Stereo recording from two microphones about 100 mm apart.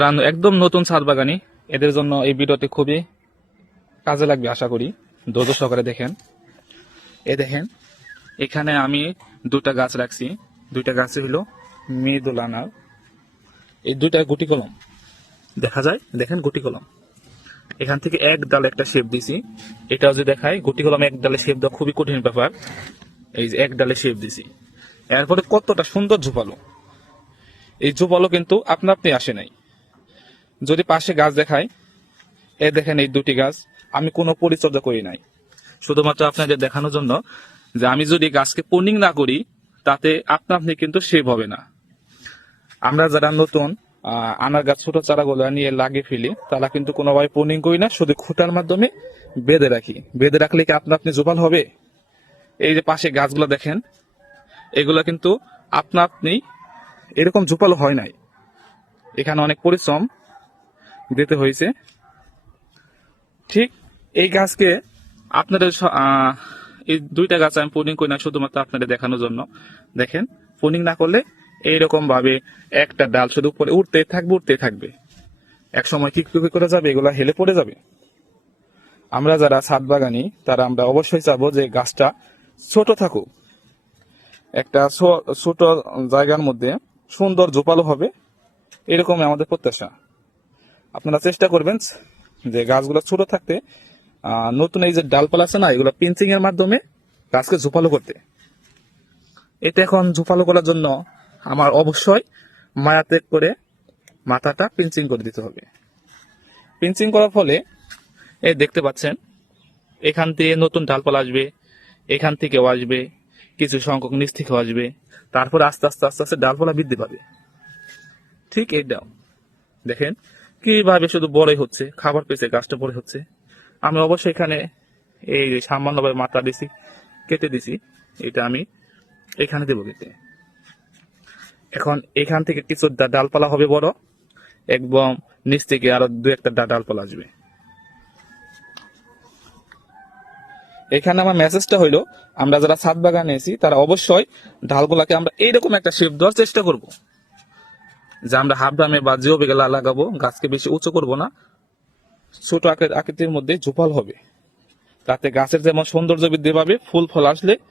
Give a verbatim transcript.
একদম নতুন ছাদ বাগানি, এদের জন্য এই ভিডিওতে খুবই কাজে লাগবে আশা করি। ধৈর্য সহকারে দেখেন। এ দেখেন এখানে আমি দুটা গাছ রাখছি, দুইটা গাছে হলো মৃদুলানার, এই দুইটা গুটি কলম দেখা যায়, দেখেন গুটি কলম। এখান থেকে এক ডালে একটা শেপ দিছি, এটাও যদি দেখায় গুটি কলম এক ডালে শেপ দেওয়া খুবই কঠিন ব্যাপার। এই যে এক ডালে শেপ দিছি, এরপরে কতটা সুন্দর ঝোপালো। এই ঝোপালো কিন্তু আপনা আপনি আসে নাই। যদি পাশে গাছ দেখায়, এ দেখেন এই দুটি গাছ আমি কোনো পরিচর্যা করি নাই, শুধুমাত্র আপনাদের দেখানোর জন্য যে আমি যদি গাছকে পোনিং না করি তাতে আপনা আপনি কিন্তু শেপ হবে না। আমরা যারা নতুন আনার গাছ ছোট চারাগুলো নিয়ে লাগিয়ে ফেলি, তারা কিন্তু কোনোভাবে পোনিং করি না, শুধু খুঁটার মাধ্যমে বেঁধে রাখি। বেঁধে রাখলে কি আপনা আপনি জোপাল হবে? এই যে পাশে গাছগুলো দেখেন, এগুলো কিন্তু আপনা আপনি এরকম ঝোপালো হয় নাই, এখানে অনেক পরিশ্রম দিতে হয়েছে। ঠিক এই গাছকে আপনাদের এই দুইটা গাছ আমি পোনিং করি না, শুধুমাত্র আপনাদের দেখানোর জন্য। দেখেন পোনিং না করলে এইরকম ভাবে একটা ডাল শুধু উপরে উঠতে থাকবে উঠতে থাকবে, এক সময় কি করে যাবে, এগুলা হেলে পড়ে যাবে। আমরা যারা ছাদ বাগানি তারা আমরা অবশ্যই চাবো যে গাছটা ছোট থাকুক, একটা ছোট জায়গার মধ্যে সুন্দর জোপালো হবে, এরকম আমাদের প্রত্যাশা। আপনারা চেষ্টা করবেন যে গাছগুলো ছোট থাকতে, নতুন এই যে ডালপালা আছে না, এগুলো পিঞ্চিং এর মাধ্যমে গাছকে ঝোপালো করতে। এটা এখন ঝোপালো করার জন্য আমার অবশ্যই মায়াতে করে মাথাটা পিঞ্চিং করে দিতে হবে। পিঞ্চিং করার ফলে এই দেখতে পাচ্ছেন এখান থেকে নতুন ডালপালা আসবে, এখান থেকেও আসবে, কিছু সংখ্যক নিচ থেকেও আসবে, তারপরে আস্তে আস্তে আস্তে আস্তে ডালপালা বৃদ্ধি পাবে। ঠিক এইটাও দেখেন কিভাবে শুধু বড়ই হচ্ছে, খাবার পেয়েছে গাছটা বড় হচ্ছে। আমি অবশ্যই এখানে এই সামান্যভাবে মাথা দিছি, কেটে দিছি, এটা আমি এখানে দেবো কেটে। এখন এখান থেকে কিছু ডালপালা হবে বড়, একদম নিচ থেকে আরো দু একটা ডালপালা আসবে। এখানে আমার মেসেজটা হইলো, আমরা যারা ছাদ বাগানে আছি তারা অবশ্যই ডালগুলাকে আমরা এইরকম একটা শেপ দেওয়ার চেষ্টা করব, যে আমরা হাফ ডামে বা জিও বেগেলা লাগাবো, গাছকে বেশি উঁচু করবো না, ছোট আকৃতির মধ্যে ঝোপাল হবে, তাতে গাছের যেমন সৌন্দর্য বৃদ্ধি পাবে, ফুল ফল আসলে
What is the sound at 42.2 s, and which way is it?
A man's voice, 30° left (ahead or behind).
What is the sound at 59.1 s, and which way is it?
Speech, 15° left (ahead or behind).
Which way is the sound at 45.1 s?
15° left (ahead or behind).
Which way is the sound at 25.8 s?
15° left (ahead or behind).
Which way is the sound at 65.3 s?
15° left (ahead or behind).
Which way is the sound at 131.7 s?
25° left (ahead or behind).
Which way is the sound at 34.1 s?
30° left (ahead or behind).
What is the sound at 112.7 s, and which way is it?
A man's voice, 15° left (ahead or behind).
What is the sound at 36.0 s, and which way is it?
Speech, centre (ahead or behind).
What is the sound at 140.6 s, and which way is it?
Speech, 30° left (ahead or behind).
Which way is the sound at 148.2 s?
35° left (ahead or behind).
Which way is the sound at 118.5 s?
25° left (ahead or behind).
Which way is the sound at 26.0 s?
Centre (ahead or behind).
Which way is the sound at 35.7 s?
25° left (ahead or behind).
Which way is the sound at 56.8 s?
25° left (ahead or behind).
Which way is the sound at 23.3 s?
20° left (ahead or behind).